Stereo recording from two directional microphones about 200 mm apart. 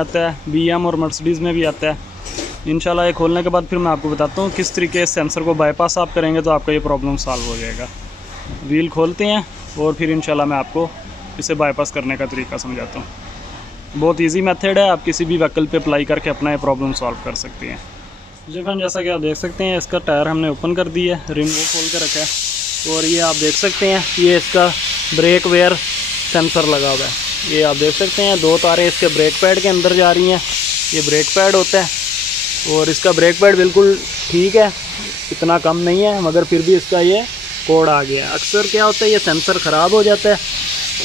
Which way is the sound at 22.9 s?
5° right (ahead or behind).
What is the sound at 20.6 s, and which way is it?
Speech, centre (ahead or behind).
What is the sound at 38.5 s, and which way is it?
Speech, 10° right (ahead or behind).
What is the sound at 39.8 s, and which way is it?
Speech, 5° left (ahead or behind).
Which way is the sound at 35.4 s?
10° right (ahead or behind).